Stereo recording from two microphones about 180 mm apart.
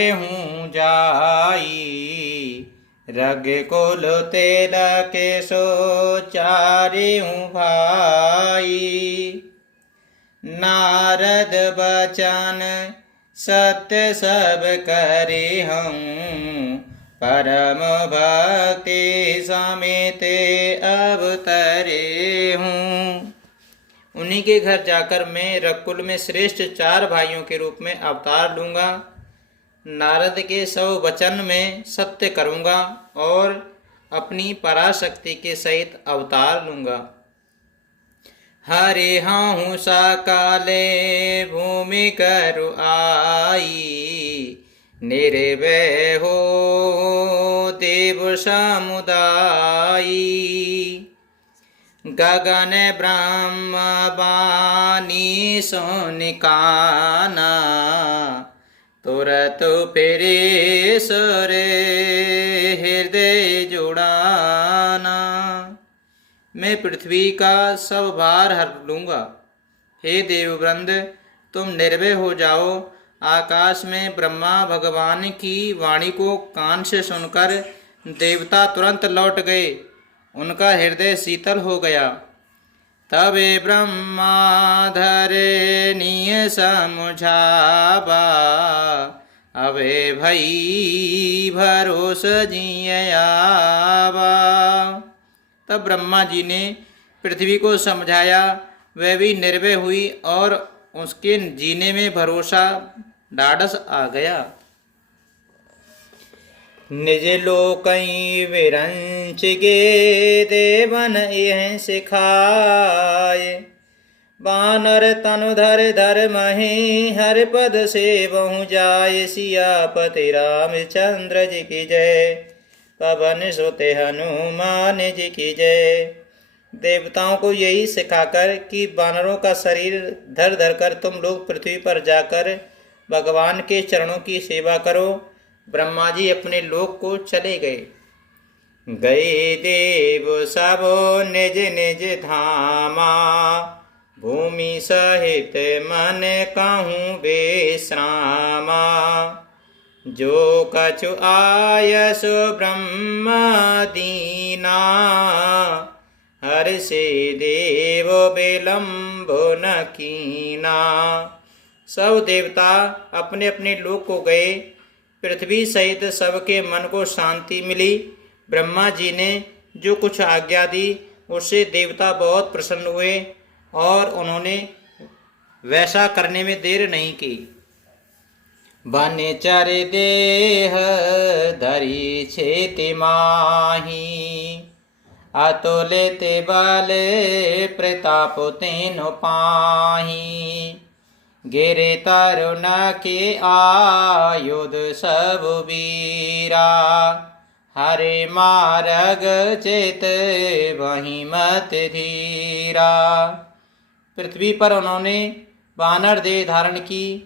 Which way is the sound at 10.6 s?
45° left (ahead or behind).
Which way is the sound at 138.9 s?
50° left (ahead or behind).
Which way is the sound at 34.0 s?
60° left (ahead or behind).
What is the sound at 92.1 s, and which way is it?
Speech, 55° left (ahead or behind).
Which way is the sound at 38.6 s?
55° left (ahead or behind).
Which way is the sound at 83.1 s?
55° left (ahead or behind).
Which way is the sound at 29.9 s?
55° left (ahead or behind).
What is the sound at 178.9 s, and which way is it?
Mantra, 40° left (ahead or behind).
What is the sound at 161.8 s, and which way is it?
A man's voice, 50° left (ahead or behind).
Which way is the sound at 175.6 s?
60° left (ahead or behind).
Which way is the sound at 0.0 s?
35° left (ahead or behind).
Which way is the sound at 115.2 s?
45° left (ahead or behind).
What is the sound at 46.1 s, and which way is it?
Mantra, 55° left (ahead or behind).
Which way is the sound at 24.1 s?
55° left (ahead or behind).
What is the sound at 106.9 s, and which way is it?
Mantra, 35° left (ahead or behind).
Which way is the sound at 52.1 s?
55° left (ahead or behind).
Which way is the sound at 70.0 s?
55° left (ahead or behind).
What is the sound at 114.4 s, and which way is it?
Speech, 45° left (ahead or behind).